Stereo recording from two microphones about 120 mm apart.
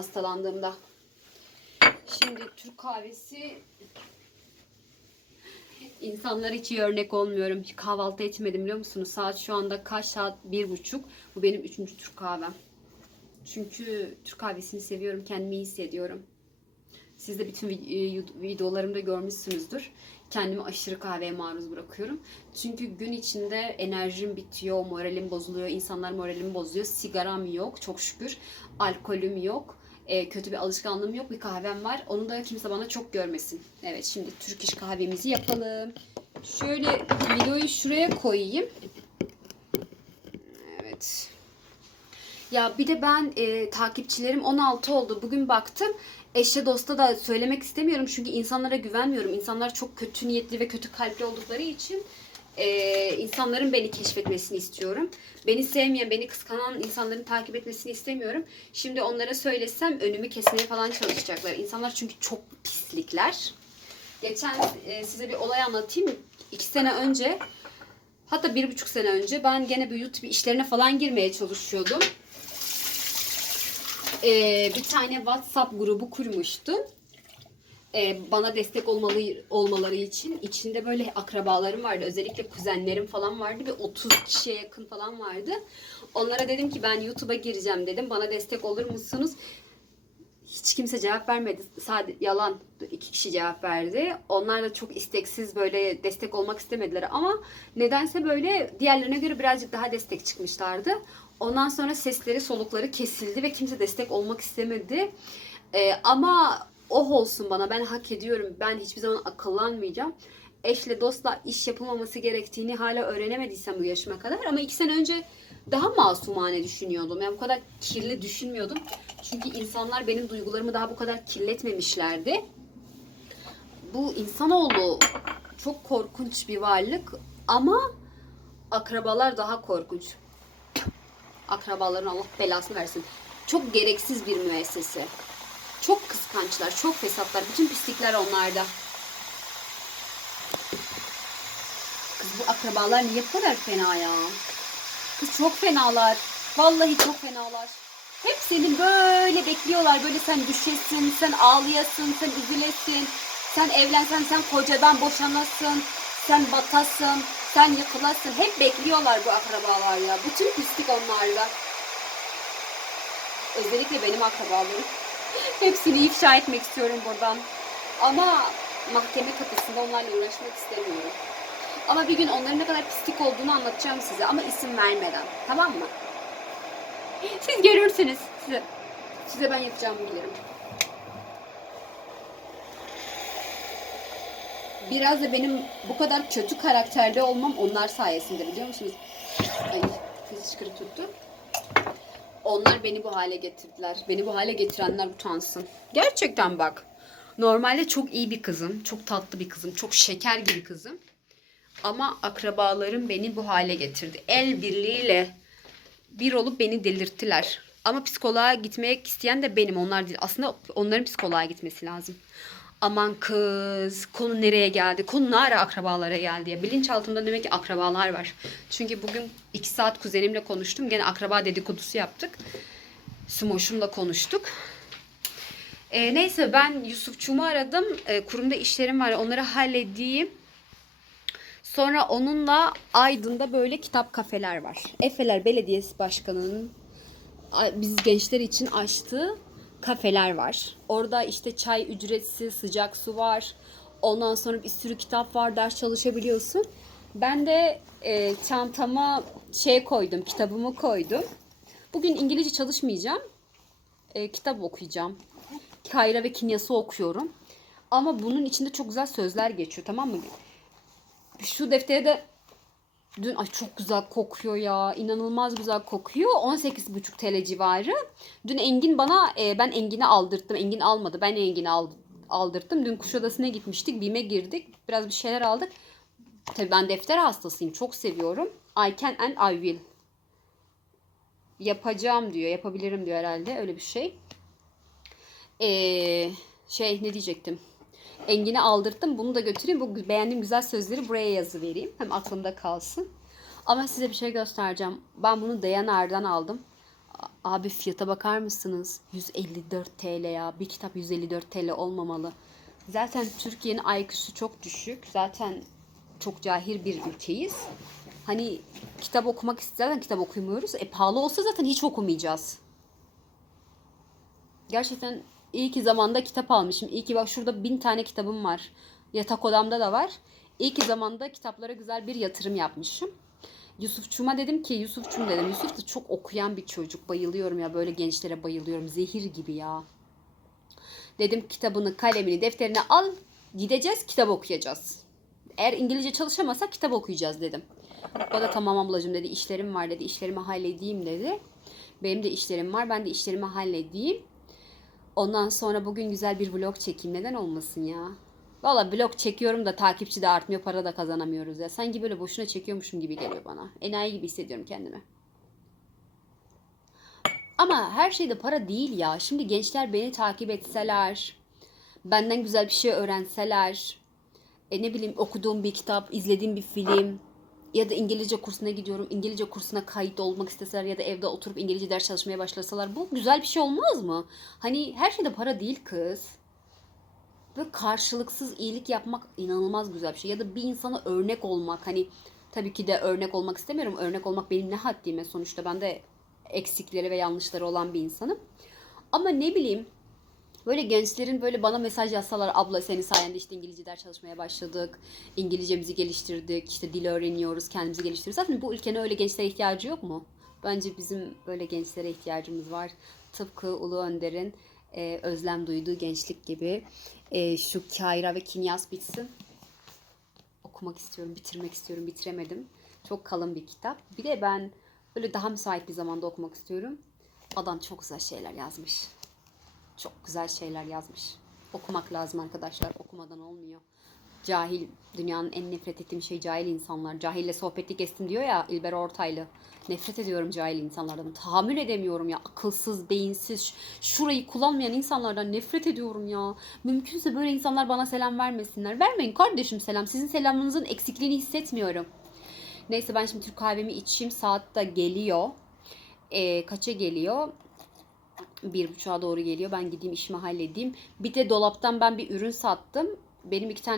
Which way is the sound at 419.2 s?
Centre (ahead or behind).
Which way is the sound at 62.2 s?
20° right (ahead or behind).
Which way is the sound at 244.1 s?
60° right (ahead or behind).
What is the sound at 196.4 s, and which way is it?
A woman's voice, 5° right (ahead or behind).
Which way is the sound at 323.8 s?
10° right (ahead or behind).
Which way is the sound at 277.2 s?
60° right (ahead or behind).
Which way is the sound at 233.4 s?
70° left (ahead or behind).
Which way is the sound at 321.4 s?
45° right (ahead or behind).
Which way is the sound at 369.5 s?
15° right (ahead or behind).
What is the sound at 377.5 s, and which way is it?
Speech, 15° right (ahead or behind).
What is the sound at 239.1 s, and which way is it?
A woman's voice, 55° right (ahead or behind).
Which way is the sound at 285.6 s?
45° left (ahead or behind).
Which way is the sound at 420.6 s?
15° right (ahead or behind).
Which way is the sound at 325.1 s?
45° left (ahead or behind).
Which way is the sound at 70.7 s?
60° right (ahead or behind).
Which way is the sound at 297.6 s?
55° right (ahead or behind).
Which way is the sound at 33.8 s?
30° right (ahead or behind).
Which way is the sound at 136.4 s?
30° right (ahead or behind).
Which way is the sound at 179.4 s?
20° right (ahead or behind).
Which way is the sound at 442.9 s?
15° right (ahead or behind).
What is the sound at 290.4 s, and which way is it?
Speech, 50° right (ahead or behind).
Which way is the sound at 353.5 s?
15° right (ahead or behind).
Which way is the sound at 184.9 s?
30° right (ahead or behind).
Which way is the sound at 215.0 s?
20° right (ahead or behind).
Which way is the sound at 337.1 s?
60° right (ahead or behind).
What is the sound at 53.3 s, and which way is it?
A woman's voice, 40° right (ahead or behind).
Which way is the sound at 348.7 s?
15° right (ahead or behind).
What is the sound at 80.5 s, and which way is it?
Speech, 65° right (ahead or behind).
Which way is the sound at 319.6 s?
50° right (ahead or behind).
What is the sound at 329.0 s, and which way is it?
Speech, 15° right (ahead or behind).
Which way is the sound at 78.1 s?
70° right (ahead or behind).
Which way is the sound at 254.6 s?
5° right (ahead or behind).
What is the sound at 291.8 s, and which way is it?
A woman's voice, 5° right (ahead or behind).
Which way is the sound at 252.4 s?
50° right (ahead or behind).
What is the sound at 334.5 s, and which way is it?
Speech, 15° right (ahead or behind).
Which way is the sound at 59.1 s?
35° right (ahead or behind).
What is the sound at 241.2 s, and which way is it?
A woman's voice, 60° right (ahead or behind).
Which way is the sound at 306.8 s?
5° right (ahead or behind).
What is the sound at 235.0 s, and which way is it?
A woman's voice, 20° right (ahead or behind).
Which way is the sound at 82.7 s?
45° right (ahead or behind).